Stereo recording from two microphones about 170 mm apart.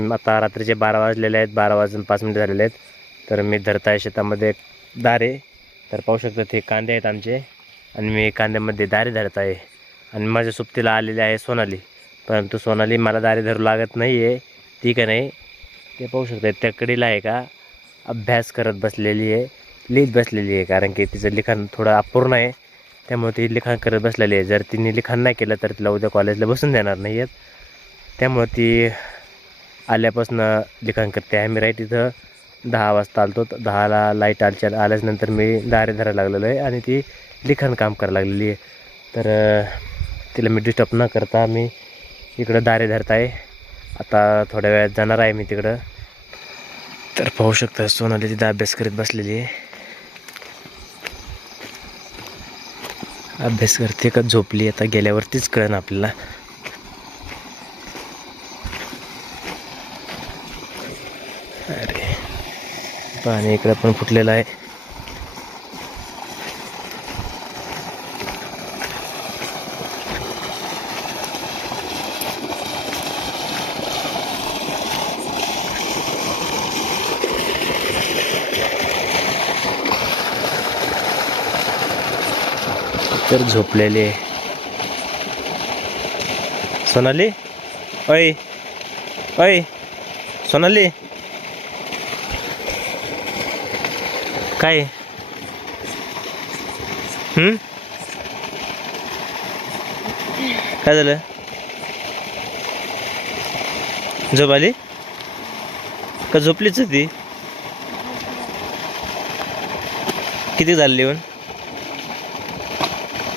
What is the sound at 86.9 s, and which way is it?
Speech, 10° right (ahead or behind).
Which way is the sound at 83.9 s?
35° left (ahead or behind).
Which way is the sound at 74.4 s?
40° left (ahead or behind).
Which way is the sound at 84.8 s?
35° left (ahead or behind).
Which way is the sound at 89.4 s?
15° right (ahead or behind).